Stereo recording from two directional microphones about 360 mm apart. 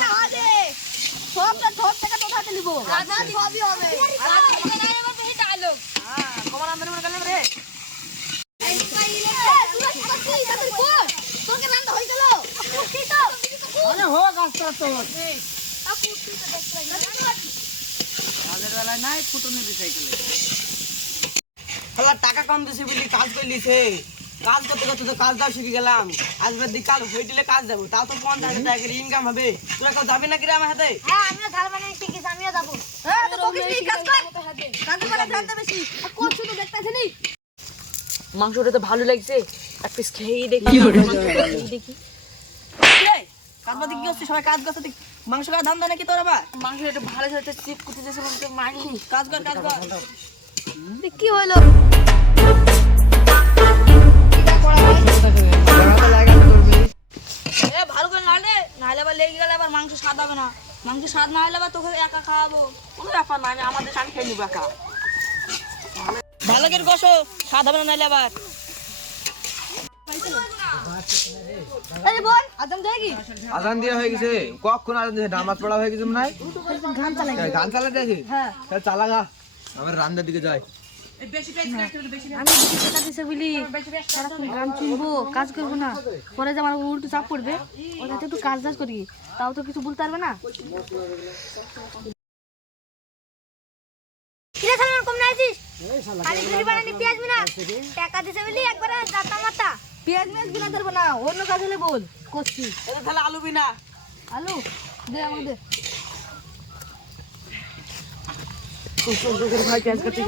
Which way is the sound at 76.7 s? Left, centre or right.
Centre.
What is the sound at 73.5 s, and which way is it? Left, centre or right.
A man's voice, centre.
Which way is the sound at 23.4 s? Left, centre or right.
Centre.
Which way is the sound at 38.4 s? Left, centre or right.
Centre.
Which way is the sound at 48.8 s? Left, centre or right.
Centre.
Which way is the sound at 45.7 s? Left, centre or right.
Left.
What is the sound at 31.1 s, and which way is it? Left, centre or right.
Speech, centre.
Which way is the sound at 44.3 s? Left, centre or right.
Centre.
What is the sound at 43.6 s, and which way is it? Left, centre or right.
Speech, centre.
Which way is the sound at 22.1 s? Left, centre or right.
Left.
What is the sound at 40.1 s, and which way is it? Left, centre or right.
Speech, centre.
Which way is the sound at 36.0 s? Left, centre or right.
Centre.